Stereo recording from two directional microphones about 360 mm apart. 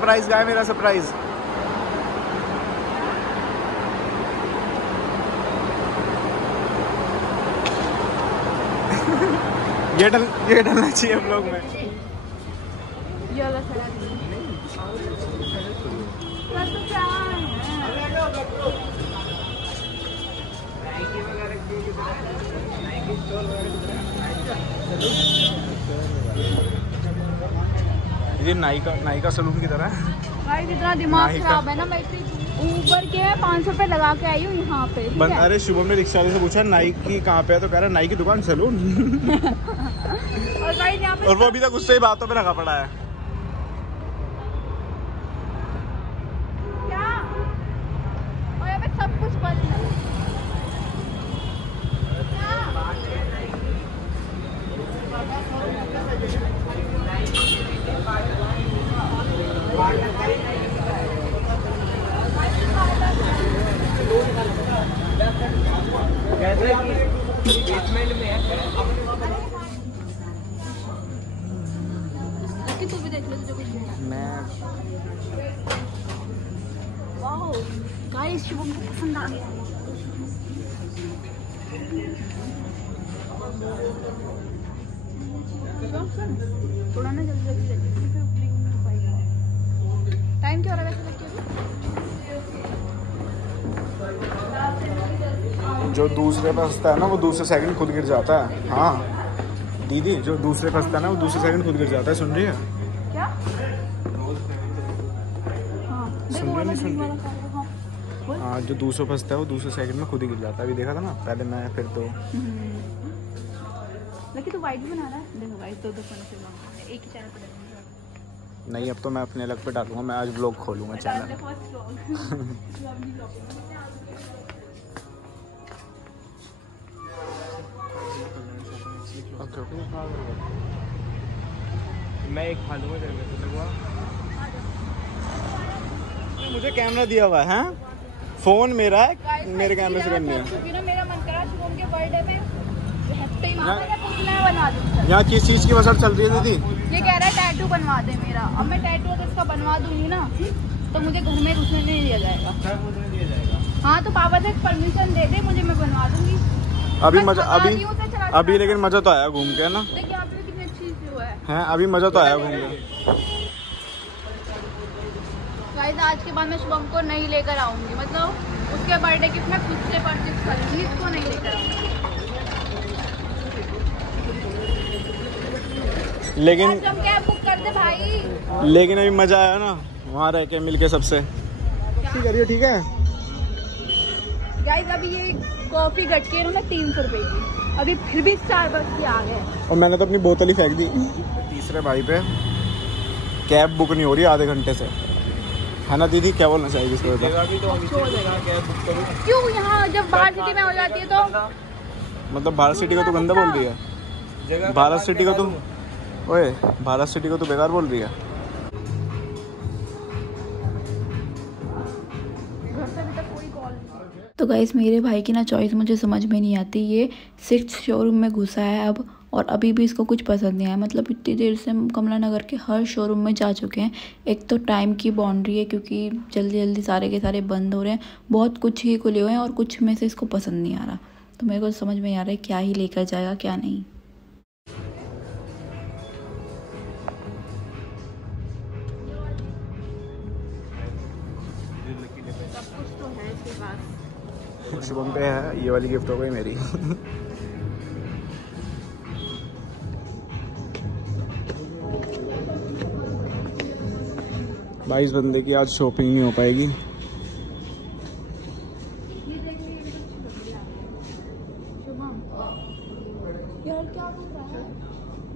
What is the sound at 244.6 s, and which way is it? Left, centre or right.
Speech, centre.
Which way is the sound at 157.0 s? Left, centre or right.
Centre.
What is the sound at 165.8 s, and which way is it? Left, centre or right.
A woman's voice, centre.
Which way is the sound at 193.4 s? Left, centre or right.
Centre.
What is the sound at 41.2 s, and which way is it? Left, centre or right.
Speech, centre.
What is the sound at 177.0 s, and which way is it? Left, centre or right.
Music, right.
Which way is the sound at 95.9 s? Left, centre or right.
Centre.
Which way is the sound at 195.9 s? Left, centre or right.
Centre.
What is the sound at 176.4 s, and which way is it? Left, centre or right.
Speech, centre.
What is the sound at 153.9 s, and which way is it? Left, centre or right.
Speech, centre.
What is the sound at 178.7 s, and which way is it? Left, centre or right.
A man's voice, centre.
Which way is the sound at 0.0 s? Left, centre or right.
Centre.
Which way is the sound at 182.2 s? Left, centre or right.
Centre.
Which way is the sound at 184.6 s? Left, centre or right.
Centre.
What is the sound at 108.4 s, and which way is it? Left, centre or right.
Speech, centre.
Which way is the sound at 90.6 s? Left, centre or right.
Centre.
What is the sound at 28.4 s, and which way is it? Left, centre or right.
Speech, centre.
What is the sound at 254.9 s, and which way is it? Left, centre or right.
A man's voice, centre.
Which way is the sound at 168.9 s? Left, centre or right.
Centre.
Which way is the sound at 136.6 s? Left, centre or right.
Right.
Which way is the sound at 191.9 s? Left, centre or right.
Centre.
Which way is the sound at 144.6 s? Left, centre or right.
Centre.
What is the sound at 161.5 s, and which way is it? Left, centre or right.
A woman's voice, centre.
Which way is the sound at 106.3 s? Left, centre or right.
Centre.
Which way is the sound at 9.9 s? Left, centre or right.
Centre.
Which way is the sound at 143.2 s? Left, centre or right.
Centre.